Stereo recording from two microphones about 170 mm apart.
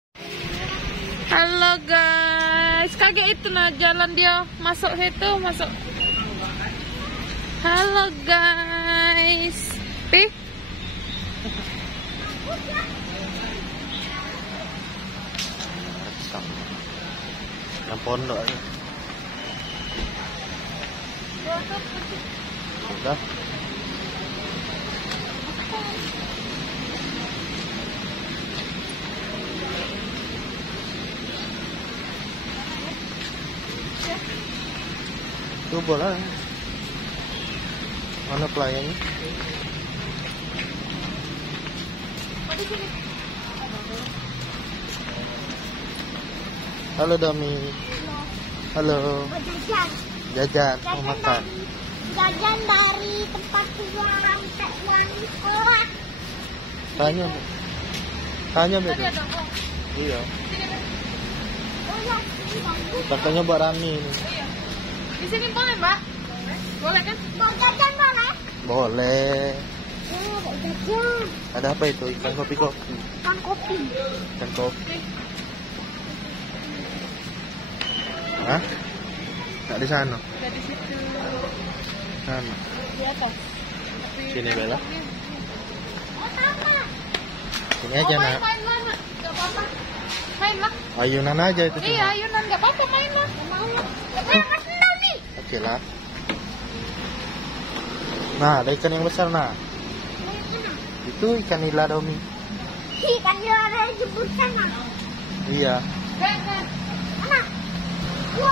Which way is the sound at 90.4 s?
10° right (ahead or behind).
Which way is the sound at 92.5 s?
35° left (ahead or behind).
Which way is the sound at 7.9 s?
30° right (ahead or behind).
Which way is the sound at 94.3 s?
70° right (ahead or behind).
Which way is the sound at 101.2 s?
15° right (ahead or behind).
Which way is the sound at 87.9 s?
25° right (ahead or behind).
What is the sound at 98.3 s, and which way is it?
Speech, 20° right (ahead or behind).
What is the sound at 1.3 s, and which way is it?
Speech, 25° right (ahead or behind).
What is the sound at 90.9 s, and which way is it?
Speech, 25° right (ahead or behind).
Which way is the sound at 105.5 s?
20° right (ahead or behind).